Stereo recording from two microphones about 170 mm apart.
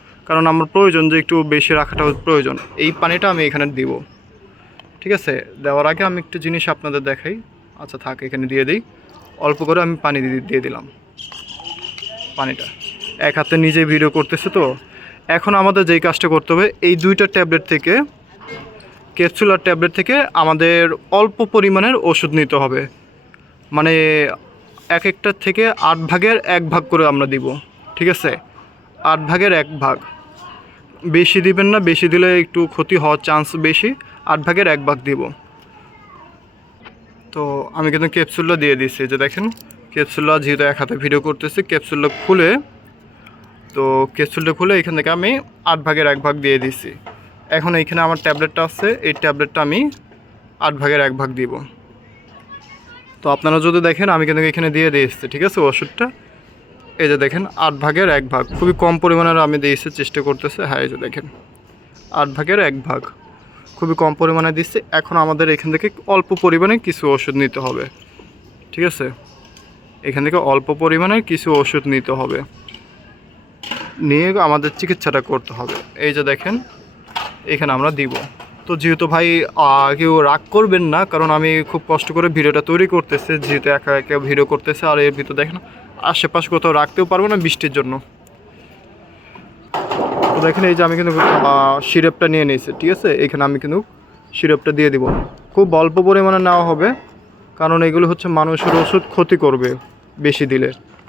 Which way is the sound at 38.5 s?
5° right (ahead or behind).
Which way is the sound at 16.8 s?
15° right (ahead or behind).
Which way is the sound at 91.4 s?
5° left (ahead or behind).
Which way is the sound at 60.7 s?
5° left (ahead or behind).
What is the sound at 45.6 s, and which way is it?
Speech, 10° right (ahead or behind).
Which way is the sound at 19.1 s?
5° right (ahead or behind).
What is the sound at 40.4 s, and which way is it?
Speech, centre (ahead or behind).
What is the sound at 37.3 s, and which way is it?
Speech, 15° left (ahead or behind).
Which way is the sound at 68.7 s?
5° left (ahead or behind).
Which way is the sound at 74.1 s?
20° right (ahead or behind).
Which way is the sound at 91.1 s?
10° right (ahead or behind).